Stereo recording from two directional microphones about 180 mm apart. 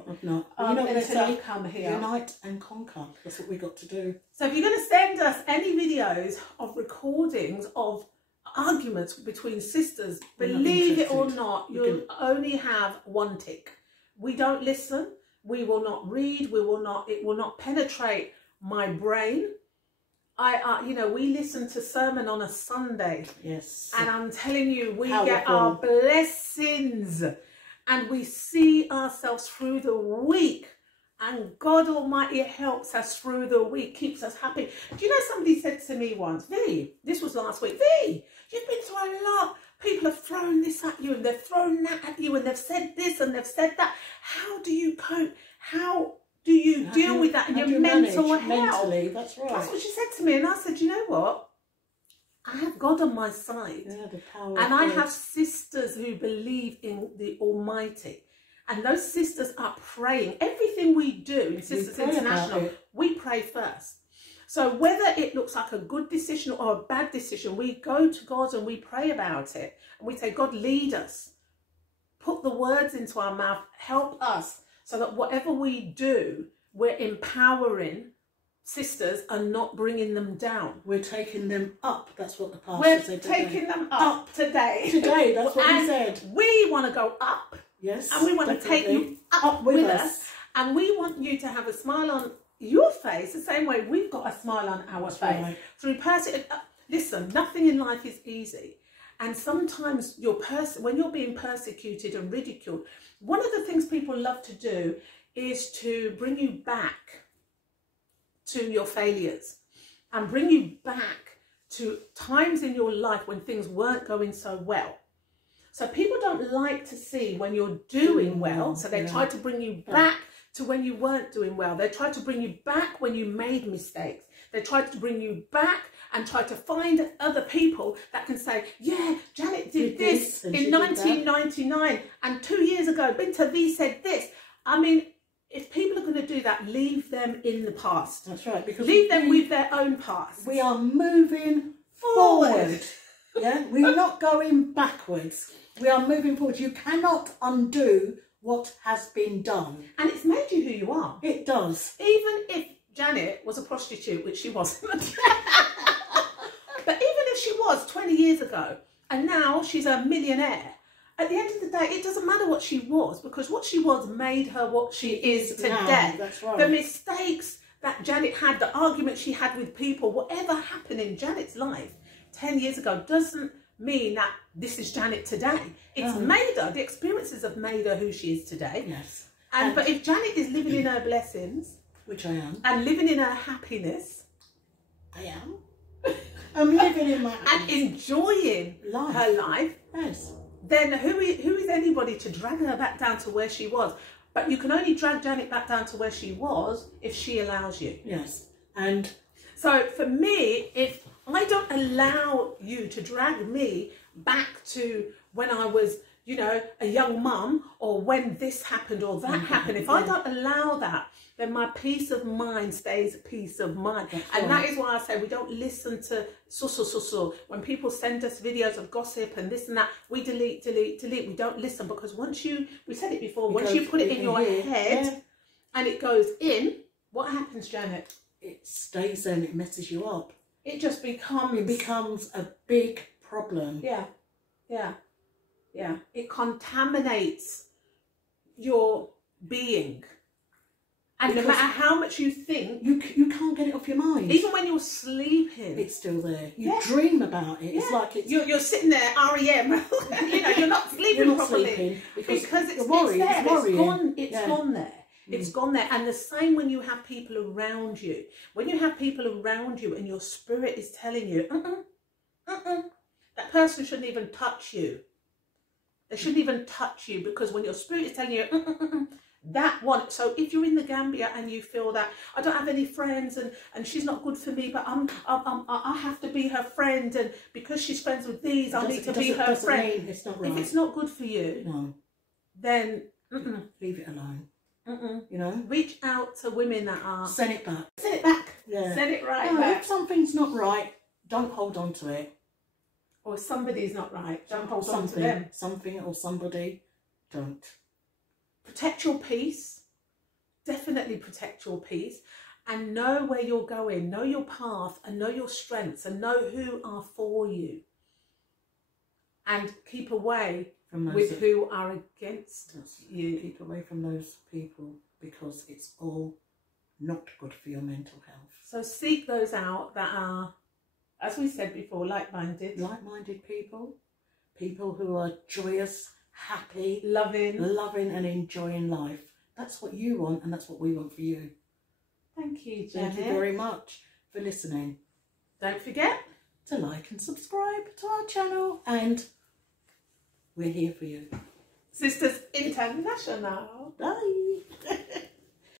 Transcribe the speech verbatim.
No, um, you know, until you come here. Unite and conquer. That's what we got to do. So if you're going to send us any videos of recordings of arguments between sisters, believe it or not, you'll only have one tick. We don't listen. We will not read. We will not. It will not penetrate my brain. I, uh, you know, we listen to sermon on a Sunday. Yes. And I'm telling you, we Powerful. Get our blessings. And we see ourselves through the week, and God Almighty helps us through the week, keeps us happy. Do you know, somebody said to me once, V, this was last week, V, you've been through a lot. People have thrown this at you, and they've thrown that at you, and they've said this, and they've said that. How do you cope? How do you how deal do, with that in your you mental health? Mentally, that's right. That's what she said to me, and I said, you know what? I have God on my side, yeah, the power and I have sisters who believe in the Almighty, and those sisters are praying. Everything we do in Sisters International, we pray first. So whether it looks like a good decision or a bad decision, we go to God and we pray about it, and we say, God, lead us, put the words into our mouth, help us, so that whatever we do, we're empowering sisters and not bringing them down. We're taking them up. That's what the pastor We're said today. We're taking them up, up today. Today, that's what and he said. We want to go up. Yes. And we want definitely. to take you up, up with, with us. us. And we want you to have a smile on your face the same way we've got a smile on our that's face. Right. Through person. Uh, listen, nothing in life is easy. And sometimes you're pers when you're being persecuted and ridiculed, one of the things people love to do is to bring you back to your failures and bring you back to times in your life when things weren't going so well. So people don't like to see when you're doing well, so they yeah. try to bring you back to when you weren't doing well. They try to bring you back when you made mistakes. They try to bring you back and try to find other people that can say, yeah, Janet did, did this, this in nineteen ninety-nine and two years ago, Binta V said this. I mean, if people are going to do that, leave them in the past. That's right. Because leave them we, with their own past. We are moving forward. forward. Yeah, we're not going backwards. We are moving forward. You cannot undo what has been done. And it's made you who you are. It does. Even if Janet was a prostitute, which she wasn't. But even if she was twenty years ago, and now she's a millionaire, at the end of the day, it doesn't matter what she was, because what she was made her what she is today. Now, that's right. The mistakes that Janet had, the arguments she had with people, whatever happened in Janet's life ten years ago doesn't mean that this is Janet today. It's no. made her, the experiences have made her who she is today. Yes. And, and But if Janet is living in her blessings, which I am, and living in her happiness, I am. I'm living in my and enjoying life. her life. Yes. Then who is, who is anybody to drag her back down to where she was? But you can only drag Janet back down to where she was if she allows you. Yes. And so for me, if I don't allow you to drag me back to when I was, you know, a young mum, or when this happened or that mm-hmm. happened, if yeah. I don't allow that, then my peace of mind stays peace of mind. That's and right. that is why I say we don't listen to so, so, so, so. When people send us videos of gossip and this and that, we delete, delete, delete. We don't listen, because once you, we said it before, it once you put it in, in your here. head yeah. and it goes in, what happens, Janet? It stays there and it messes you up. It just becomes... It becomes a big problem. Yeah, yeah, yeah. It contaminates your being. And because no matter how much you think... You you can't get it off your mind. Even when you're sleeping. It's still there. You yeah. dream about it. Yeah. It's like it's... You're, you're sitting there, R E M. You know, you're not sleeping you're not properly. Sleeping because, because it's, worried, it's there. It's, it's gone, it's yeah. gone there. It's gone there. And the same when you have people around you. When you have people around you and your spirit is telling you, uh-uh, uh-uh, that person shouldn't even touch you. They shouldn't even touch you, because when your spirit is telling you, uh-uh, uh-uh, that one. So if you're in the Gambia and you feel that I don't have any friends and and she's not good for me, but I'm, I'm, I'm I have to be her friend, and because she's friends with these, I need to be her friend. It's not right. If it's not good for you, no, then mm-mm. leave it alone. Mm-mm. You know, reach out to women that are send it back, send it back, yeah, send it right no, back. If something's not right, don't hold on to it. Or if somebody's not right, don't hold something, on to them. Something or somebody, don't. Protect your peace. Definitely protect your peace, and know where you're going, know your path, and know your strengths, and know who are for you, and keep away from those with who are against you. Keep away from those people, because it's all not good for your mental health. So seek those out that are, as we said before, like-minded. Like-minded people. People who are joyous, happy, loving, loving and enjoying life. That's what you want, and that's what we want for you. Thank you, Janet. Thank you very much for listening. Don't forget to like and subscribe to our channel, and we're here for you. Sisters International. Bye.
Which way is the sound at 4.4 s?
15° left (ahead or behind).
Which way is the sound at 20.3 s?
20° left (ahead or behind).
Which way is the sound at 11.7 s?
20° left (ahead or behind).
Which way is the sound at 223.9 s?
15° left (ahead or behind).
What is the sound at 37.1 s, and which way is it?
A woman's voice, 20° left (ahead or behind).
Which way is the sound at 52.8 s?
20° left (ahead or behind).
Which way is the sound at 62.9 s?
20° left (ahead or behind).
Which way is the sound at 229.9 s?
10° right (ahead or behind).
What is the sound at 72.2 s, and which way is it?
Speech, 20° left (ahead or behind).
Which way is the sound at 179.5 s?
20° left (ahead or behind).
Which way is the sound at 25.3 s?
15° left (ahead or behind).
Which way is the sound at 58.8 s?
20° left (ahead or behind).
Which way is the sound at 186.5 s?
10° right (ahead or behind).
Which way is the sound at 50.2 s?
15° left (ahead or behind).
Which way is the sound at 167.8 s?
20° left (ahead or behind).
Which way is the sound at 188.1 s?
20° left (ahead or behind).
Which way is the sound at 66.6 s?
20° left (ahead or behind).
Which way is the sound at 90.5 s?
15° left (ahead or behind).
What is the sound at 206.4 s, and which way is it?
A woman's voice, 20° left (ahead or behind).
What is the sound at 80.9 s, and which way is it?
Speech, 5° right (ahead or behind).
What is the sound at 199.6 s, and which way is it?
A woman's voice, 20° left (ahead or behind).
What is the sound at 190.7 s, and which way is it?
A woman's voice, 20° left (ahead or behind).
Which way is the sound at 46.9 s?
20° left (ahead or behind).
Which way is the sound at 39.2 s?
20° left (ahead or behind).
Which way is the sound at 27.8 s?
20° left (ahead or behind).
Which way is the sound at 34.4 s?
15° left (ahead or behind).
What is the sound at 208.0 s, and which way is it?
Speech, 15° left (ahead or behind).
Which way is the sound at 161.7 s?
15° left (ahead or behind).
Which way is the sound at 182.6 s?
20° left (ahead or behind).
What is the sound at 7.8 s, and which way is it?
A woman's voice, 15° left (ahead or behind).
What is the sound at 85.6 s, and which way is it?
Speech, 20° left (ahead or behind).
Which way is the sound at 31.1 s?
20° left (ahead or behind).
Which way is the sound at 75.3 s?
20° left (ahead or behind).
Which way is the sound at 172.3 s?
15° left (ahead or behind).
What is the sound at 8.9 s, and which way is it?
Speech, 20° left (ahead or behind).